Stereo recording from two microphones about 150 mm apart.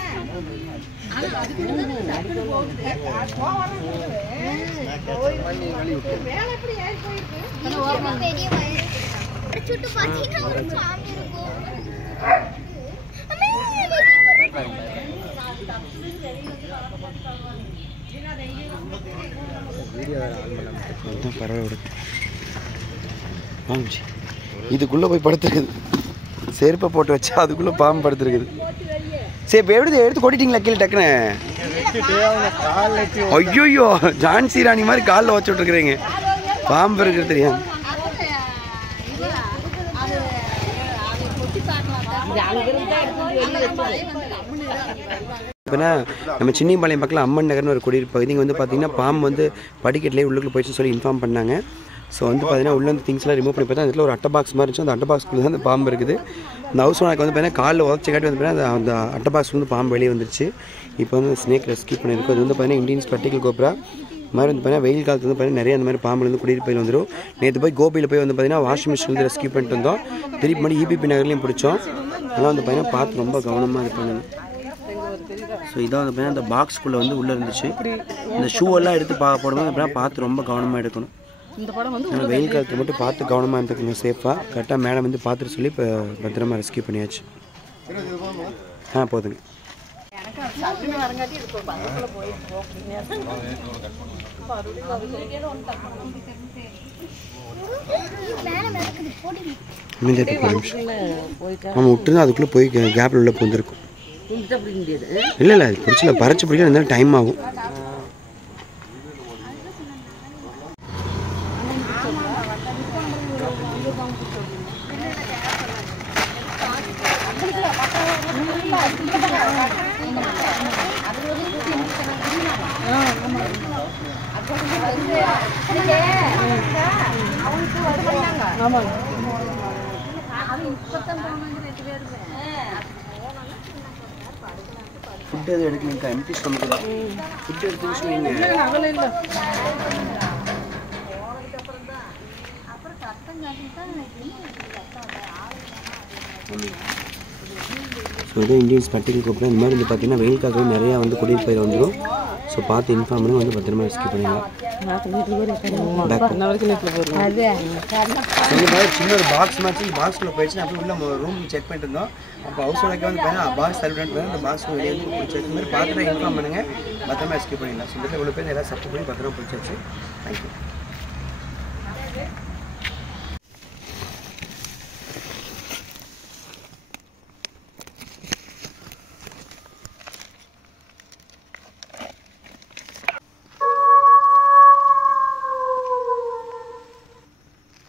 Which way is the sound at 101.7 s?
Centre (ahead or behind).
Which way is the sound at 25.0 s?
25° right (ahead or behind).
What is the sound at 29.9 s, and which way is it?
Speech, 30° right (ahead or behind).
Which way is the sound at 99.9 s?
Centre (ahead or behind).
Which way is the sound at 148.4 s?
40° right (ahead or behind).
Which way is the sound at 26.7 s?
10° left (ahead or behind).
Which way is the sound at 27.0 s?
Centre (ahead or behind).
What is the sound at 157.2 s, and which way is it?
Speech, 35° left (ahead or behind).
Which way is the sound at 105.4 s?
5° left (ahead or behind).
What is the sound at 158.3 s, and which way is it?
Speech, centre (ahead or behind).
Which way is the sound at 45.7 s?
5° left (ahead or behind).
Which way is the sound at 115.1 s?
Centre (ahead or behind).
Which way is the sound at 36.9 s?
15° left (ahead or behind).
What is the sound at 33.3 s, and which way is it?
Speech, 10° right (ahead or behind).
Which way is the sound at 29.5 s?
20° right (ahead or behind).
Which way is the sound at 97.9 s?
60° right (ahead or behind).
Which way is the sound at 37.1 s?
Centre (ahead or behind).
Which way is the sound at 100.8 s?
55° left (ahead or behind).